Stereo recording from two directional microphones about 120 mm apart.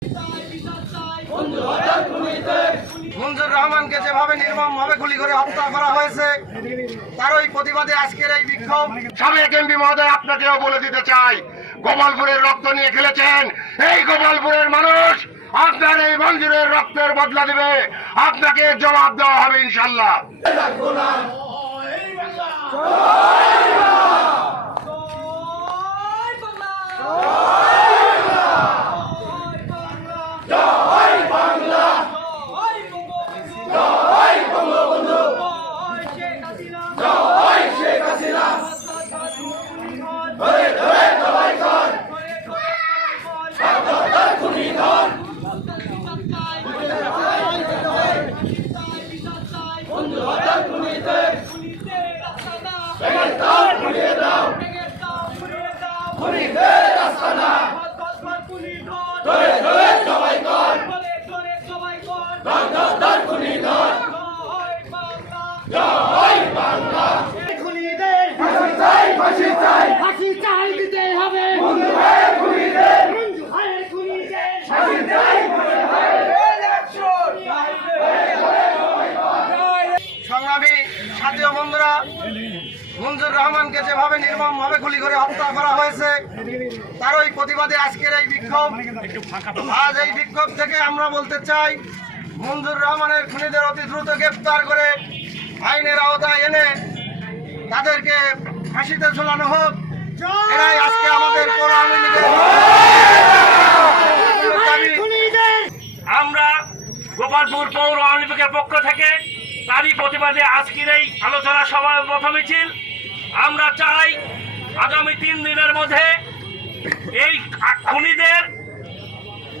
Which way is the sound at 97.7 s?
30° left (ahead or behind).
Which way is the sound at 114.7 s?
Centre (ahead or behind).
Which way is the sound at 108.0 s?
Centre (ahead or behind).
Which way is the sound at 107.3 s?
10° left (ahead or behind).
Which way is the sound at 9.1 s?
30° left (ahead or behind).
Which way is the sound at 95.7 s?
25° left (ahead or behind).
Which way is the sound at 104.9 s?
20° left (ahead or behind).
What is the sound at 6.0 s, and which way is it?
A man's voice, 25° left (ahead or behind).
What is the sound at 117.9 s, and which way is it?
A man's voice, centre (ahead or behind).